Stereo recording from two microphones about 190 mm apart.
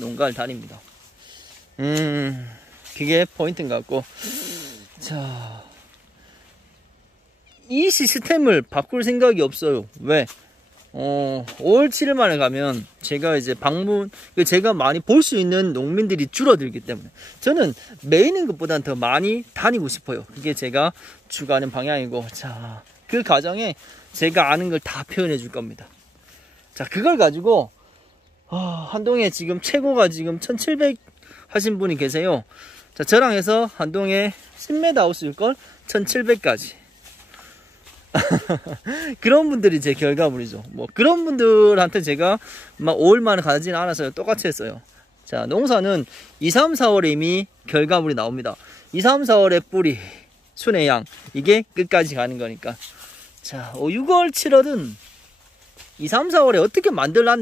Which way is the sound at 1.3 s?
20° right (ahead or behind).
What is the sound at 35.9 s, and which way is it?
Speech, 5° right (ahead or behind).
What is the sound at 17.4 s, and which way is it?
Speech, 20° right (ahead or behind).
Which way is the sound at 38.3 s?
20° right (ahead or behind).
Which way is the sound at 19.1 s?
10° right (ahead or behind).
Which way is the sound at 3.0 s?
15° right (ahead or behind).